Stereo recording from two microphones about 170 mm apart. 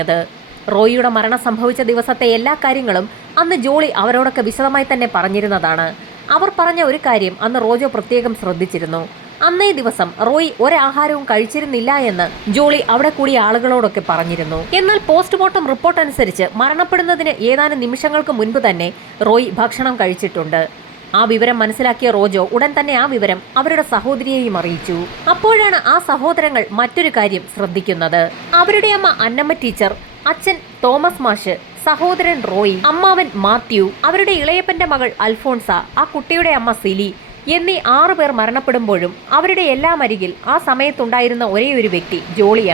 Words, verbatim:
റോയിയുടെ മരണം സംഭവിച്ച ദിവസത്തെ എല്ലാ കാര്യങ്ങളും അന്ന് ജോളി അവരോടൊക്കെ വിശദമായി തന്നെ പറഞ്ഞിരുന്നതാണ്. അവർ പറഞ്ഞ ഒരു കാര്യം അന്ന് റോജോ പ്രത്യേകം ശ്രദ്ധിച്ചിരുന്നു. അന്നേ ദിവസം റോയി ഒരാഹാരവും കഴിച്ചിരുന്നില്ല എന്ന് ജോളി അവിടെ കൂടിയ ആളുകളോടൊക്കെ പറഞ്ഞിരുന്നു. എന്നാൽ പോസ്റ്റ്മോർട്ടം റിപ്പോർട്ട് അനുസരിച്ച് മരണപ്പെടുന്നതിന് ഏതാനും നിമിഷങ്ങൾക്ക് മുൻപ് തന്നെ റോയി ഭക്ഷണം കഴിച്ചിട്ടുണ്ട്. ആ വിവരം മനസ്സിലാക്കിയ റോജോ ഉടൻ തന്നെ ആ വിവരം അവരുടെ സഹോദരിയെയും അറിയിച്ചു. അപ്പോഴാണ് ആ സഹോദരങ്ങൾ മറ്റൊരു കാര്യം ശ്രദ്ധിക്കുന്നത്. അവരുടെ അമ്മ അന്നമ്മ ടീച്ചർ, അച്ഛൻ തോമസ് മാഷ്, സഹോദരൻ റോയി, അമ്മാവൻ മാത്യു, അവരുടെ ഇളയപ്പന്റെ മകൾ അൽഫോൺസ, ആ കുട്ടിയുടെ അമ്മ സിലി എന്നീ ആറു പേർ മരണപ്പെടുമ്പോഴും അവരുടെ എല്ലാം അരികിൽ ആ സമയത്തുണ്ടായിരുന്ന ഒരേ ഒരു വ്യക്തി ജോളിയാണ്.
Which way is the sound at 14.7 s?
45° right (ahead or behind).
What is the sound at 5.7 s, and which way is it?
A woman's voice, 30° right (ahead or behind).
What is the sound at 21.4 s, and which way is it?
A woman's voice, 30° right (ahead or behind).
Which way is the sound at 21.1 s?
35° right (ahead or behind).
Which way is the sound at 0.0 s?
35° right (ahead or behind).